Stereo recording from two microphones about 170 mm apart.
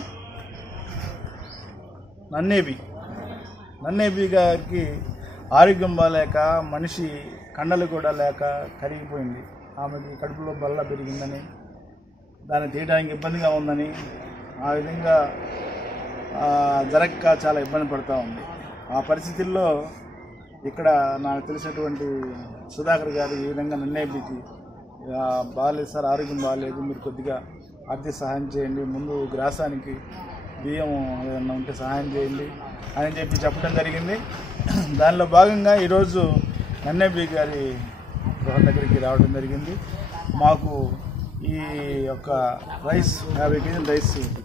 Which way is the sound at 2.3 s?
Centre (ahead or behind).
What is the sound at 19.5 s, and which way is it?
A man's voice, 5° right (ahead or behind).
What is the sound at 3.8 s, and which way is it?
A man's voice, centre (ahead or behind).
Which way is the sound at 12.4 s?
25° right (ahead or behind).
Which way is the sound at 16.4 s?
Centre (ahead or behind).